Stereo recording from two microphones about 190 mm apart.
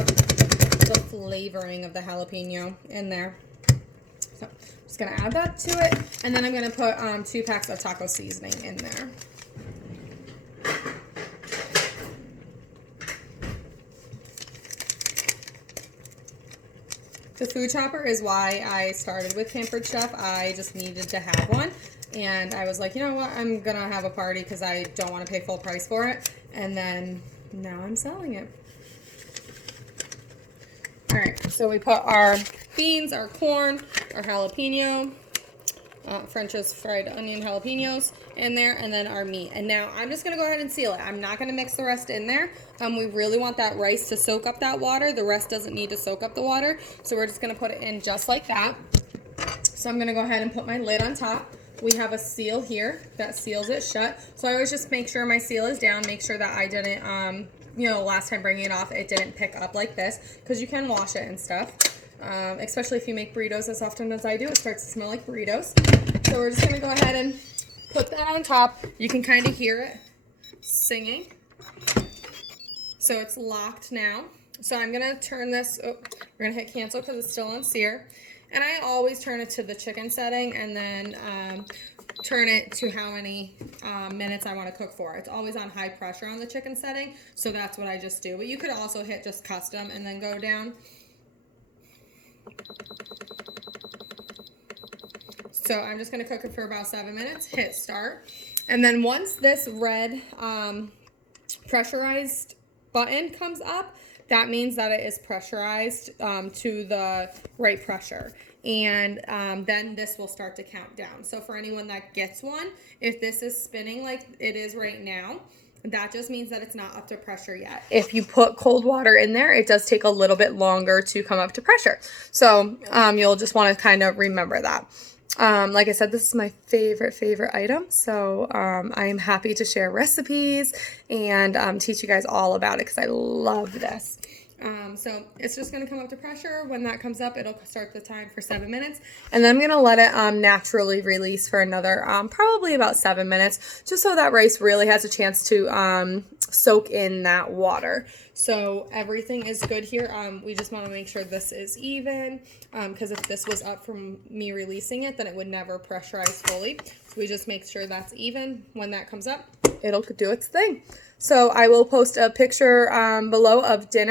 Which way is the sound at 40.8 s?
15° right (ahead or behind).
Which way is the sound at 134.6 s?
50° right (ahead or behind).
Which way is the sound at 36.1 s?
35° right (ahead or behind).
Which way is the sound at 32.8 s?
35° right (ahead or behind).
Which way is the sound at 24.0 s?
15° left (ahead or behind).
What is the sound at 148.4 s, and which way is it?
A woman's voice, 30° right (ahead or behind).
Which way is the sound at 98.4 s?
45° right (ahead or behind).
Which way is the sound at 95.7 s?
55° right (ahead or behind).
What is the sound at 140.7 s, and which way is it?
Speech, 15° right (ahead or behind).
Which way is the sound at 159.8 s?
15° right (ahead or behind).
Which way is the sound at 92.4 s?
10° right (ahead or behind).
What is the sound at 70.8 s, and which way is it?
Speech, 55° right (ahead or behind).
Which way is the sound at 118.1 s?
15° right (ahead or behind).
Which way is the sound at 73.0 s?
55° right (ahead or behind).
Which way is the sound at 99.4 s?
25° right (ahead or behind).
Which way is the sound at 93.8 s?
5° right (ahead or behind).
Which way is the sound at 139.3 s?
10° right (ahead or behind).